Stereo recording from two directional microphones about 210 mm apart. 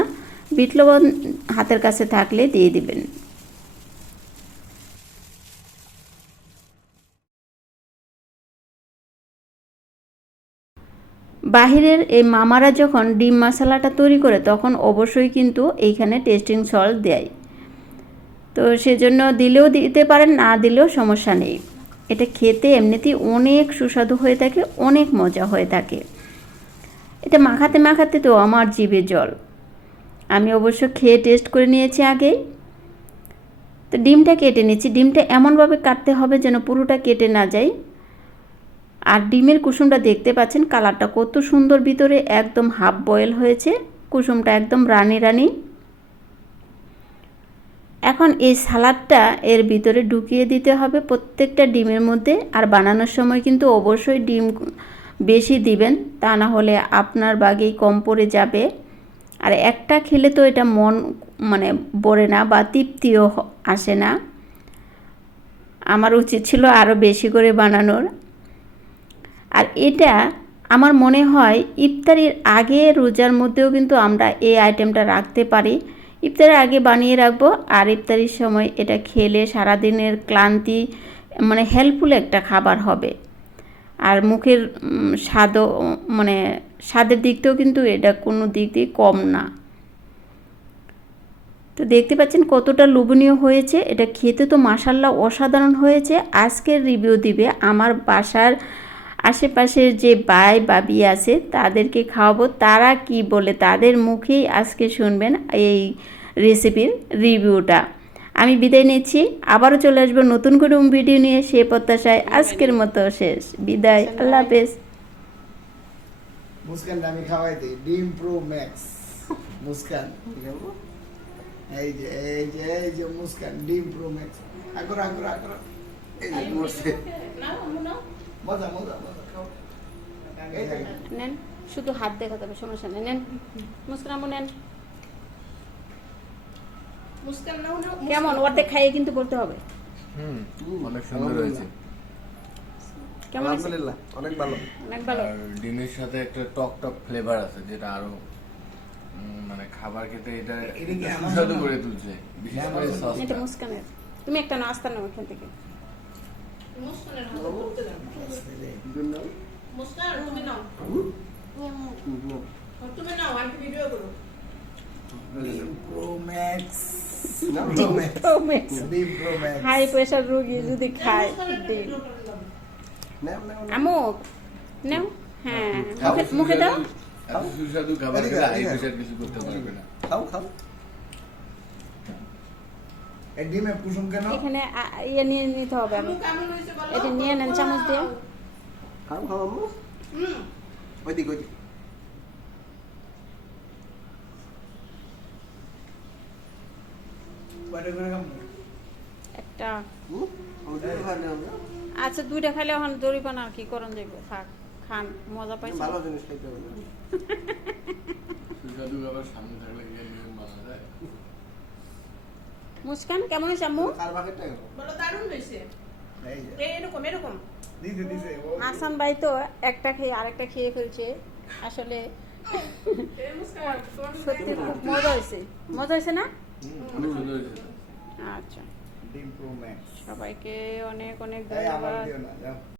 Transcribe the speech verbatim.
Bit লবণ হাতের কাছে থাকলে দিয়ে দিবেন। বাহিরের এই মামারা যখন ডিম মশলাটা তৈরি করে তখন অবশ্যই কিন্তু এইখানে টেস্টিং সল্ট দেয়, তো সেজন্য দিলেও দিতে পারেন, না দিলেও সমস্যা নেই। এটা খেতে এমনিতেই অনেক সুস্বাদু হয়ে থাকে, অনেক মজা হয়ে থাকে। এটা মাখাতে মাখাতে তো আমার জিভে জল। আমি অবশ্য খেয়ে টেস্ট করে নিয়েছি আগেই। তো ডিমটা কেটে নিচ্ছি। ডিমটা এমনভাবে কাটতে হবে যেন পুরোটা কেটে না যায়। আর ডিমের কুসুমটা দেখতে পাচ্ছেন কালারটা কত সুন্দর, ভিতরে একদম হাফ বয়েল হয়েছে, কুসুমটা একদম রানি রানি। এখন এই সালাদটা এর ভিতরে ঢুকিয়ে দিতে হবে প্রত্যেকটা ডিমের মধ্যে। আর বানানোর সময় কিন্তু অবশ্যই ডিম বেশি দিবেন, তা না হলে আপনার বাগেই কম পড়ে যাবে। আর একটা খেলে তো এটা মন মানে ভরে না বা তৃপ্তিও আসে না। আমার উচিত ছিল আরও বেশি করে বানানোর। আর এটা আমার মনে হয় ইফতারির আগে রোজার মধ্যেও কিন্তু আমরা এই আইটেমটা রাখতে পারি। ইফতারের আগে বানিয়ে রাখবো, আর ইফতারির সময় এটা খেলে সারাদিনের ক্লান্তি মানে হেল্পফুল একটা খাবার হবে। আর মুখের স্বাদও মানে স্বাদের দিকটাও কিন্তু এটা কোনো দিক দিয়ে কম না। তো দেখতে পাচ্ছেন কতটা লোভনীয় হয়েছে। এটা খেতে তো মাশাআল্লাহ অসাধারণ হয়েছে। আজকের রিভিউ দিবে আমার বাসার আশেপাশের যে ভাই ভাবি আছে তাদেরকে খাওয়াবো, তারা কি বলে তাদের মুখেই আজকে শুনবেন এই রেসিপির রিভিউটা। আমি বিদায় নিচ্ছি, আবারও চলে আসবো নতুন কোনো ভিডিও নিয়ে। সে প্রত্যাশায় আজকের মতো শেষ, বিদায়, আল্লাহ হাফেজ। মুস্কান আমি খাওয়াই দেই ডিম প্রো ম্যাক্স। মুস্কান এই যে এই যে এই যে মুস্কান ডিম প্রো ম্যাক্স। আগর আগর আগর এই যে মোরছে না না মজা মজা মজা খাও। নেন, শুধু হাত দেখাতে হবে, সমস্যা নেই। নেন মুস্কান আমু নেন। মুস্কান নাও নাও। কেমন অর্ধেক খাইয়ে কিন্তু বলতে হবে। হুম অনেক সুন্দর হয়েছে। কেমন আলহামদুলিল্লাহ অনেক ভালো অনেক ভালো। ডিমের সাথে একটা টক টক ফ্লেভার আছে যেটা আরো মানে খাবার খেতে এটা সুস্বাদু করে তুলছে। বিশেষ করে সস। এটা মুস্কানের। তুমি একটা নাস্তা নাও এখান থেকে। মুস্কানের হাতে বলতে দেন। মুস্কান তুমি নাও। তুমি নাও, আমি ভিডিও করব। Pro max pro max pro max high pressure রোগী যদি খায় ডিম আমো নাও। হ্যাঁ মুখে মুখে দাও। সুস্বাদু খাবার খেলে হাই প্রেসার কিছু করতে পারবে না। খাও খাও। এই ডিমে কুসুম কেন এখানে ইয়ে নিয়ে নিতে হবে। আমি এটা নিয়ে নেন চামচ দিয়ে। খাও খাও আমো। হুম ওইদিক ওইদিক। একটা আচ্ছা দুইটা খাইলে এখন দড়িপান আর কি করন যাইব। থাক খান, মজা পাইছেন। ভালো জিনিস খাইতে হবে। সুস্বাদু খাবার সামনে থাকলে কি নিয়ম মানা যায়। মুস্কান কেমন হইছে আম্মু? কার বাকেটটা বলো দারুণ হইছে। এই যে এই এরকম এরকম দিছে দিছে। হাসান ভাই তো একটা খেয়ে আরেকটা খেয়ে ফেলছে। আসলে এই মুস্কান সত্যি খুব মজা হইছে। মজা হইছে না? অনেক সুন্দর হয়েছে। আচ্ছা ডিম প্রো ম্যাক্স। সবাইকে অনেক অনেক ধন্যবাদ।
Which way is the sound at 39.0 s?
10° right (ahead or behind).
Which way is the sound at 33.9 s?
10° right (ahead or behind).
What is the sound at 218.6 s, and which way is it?
A woman's voice, 15° left (ahead or behind).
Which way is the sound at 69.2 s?
15° right (ahead or behind).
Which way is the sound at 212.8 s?
15° left (ahead or behind).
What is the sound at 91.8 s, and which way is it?
A woman's voice, 10° right (ahead or behind).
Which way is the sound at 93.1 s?
10° right (ahead or behind).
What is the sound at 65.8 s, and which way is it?
A woman's voice, 10° right (ahead or behind).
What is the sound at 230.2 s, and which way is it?
Speech, 25° left (ahead or behind).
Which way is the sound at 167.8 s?
10° right (ahead or behind).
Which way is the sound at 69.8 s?
10° right (ahead or behind).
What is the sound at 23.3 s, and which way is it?
A woman's voice, 5° right (ahead or behind).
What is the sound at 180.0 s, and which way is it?
Speech, 15° left (ahead or behind).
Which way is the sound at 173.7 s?
5° right (ahead or behind).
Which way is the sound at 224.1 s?
10° left (ahead or behind).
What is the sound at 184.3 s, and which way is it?
A woman's voice, 10° right (ahead or behind).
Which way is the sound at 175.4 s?
5° right (ahead or behind).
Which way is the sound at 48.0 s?
10° right (ahead or behind).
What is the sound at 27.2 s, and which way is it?
A woman's voice, 10° right (ahead or behind).